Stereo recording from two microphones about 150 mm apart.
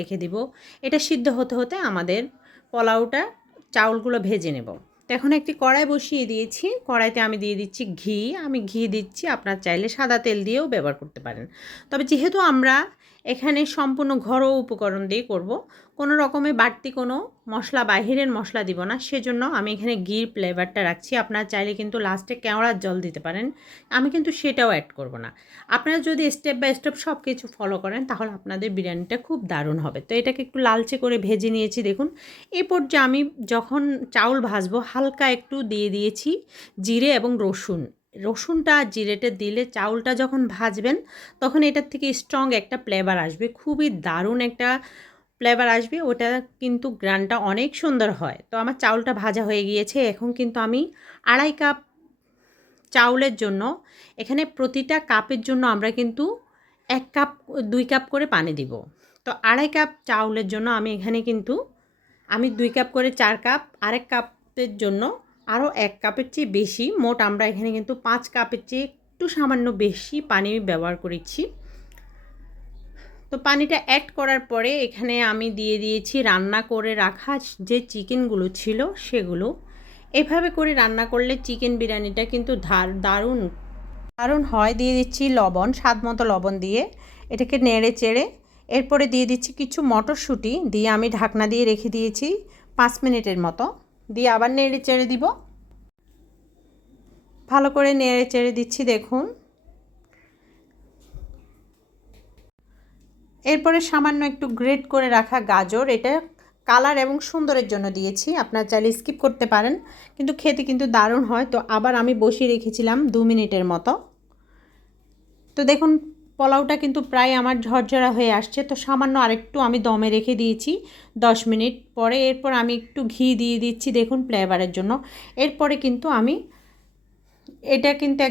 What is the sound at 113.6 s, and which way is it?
Speech, 5° left (ahead or behind).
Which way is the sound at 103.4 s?
Centre (ahead or behind).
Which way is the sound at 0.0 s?
Centre (ahead or behind).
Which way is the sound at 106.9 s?
5° left (ahead or behind).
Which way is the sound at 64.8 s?
40° left (ahead or behind).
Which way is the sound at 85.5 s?
Centre (ahead or behind).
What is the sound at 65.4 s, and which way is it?
A woman's voice, 20° left (ahead or behind).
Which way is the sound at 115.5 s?
5° right (ahead or behind).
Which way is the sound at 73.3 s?
5° left (ahead or behind).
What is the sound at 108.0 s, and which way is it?
Speech, 25° left (ahead or behind).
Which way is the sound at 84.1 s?
Centre (ahead or behind).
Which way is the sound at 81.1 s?
10° left (ahead or behind).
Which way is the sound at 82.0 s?
30° left (ahead or behind).